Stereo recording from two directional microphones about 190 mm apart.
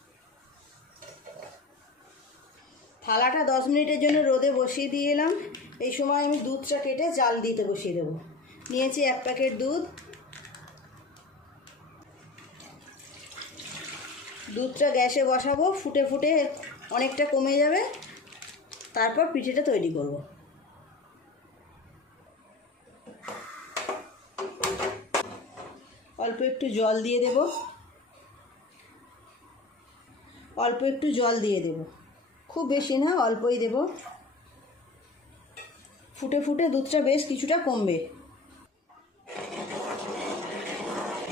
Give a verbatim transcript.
থালাটা দশ মিনিটের জন্য রোদে বসিয়ে দিয়ে এলাম। এই সময় আমি দুধটা কেটে জাল দিতে বসিয়ে দেবো। নিয়েছি এক প্যাকেট দুধ। দুধটা গ্যাসে বসাবো, ফুটে ফুটে অনেকটা কমে যাবে, তারপর পিঠেটা তৈরি করব। অল্প একটু জল দিয়ে দেব, অল্প একটু জল দিয়ে দেব, খুব বেশি না, অল্পই দেব। ফুটে ফুটে দুধটা বেশ কিছুটা কমবে।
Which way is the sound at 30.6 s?
30° left (ahead or behind).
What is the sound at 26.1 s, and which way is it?
Speech, 35° left (ahead or behind).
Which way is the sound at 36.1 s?
40° left (ahead or behind).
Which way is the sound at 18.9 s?
45° left (ahead or behind).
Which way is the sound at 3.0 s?
50° left (ahead or behind).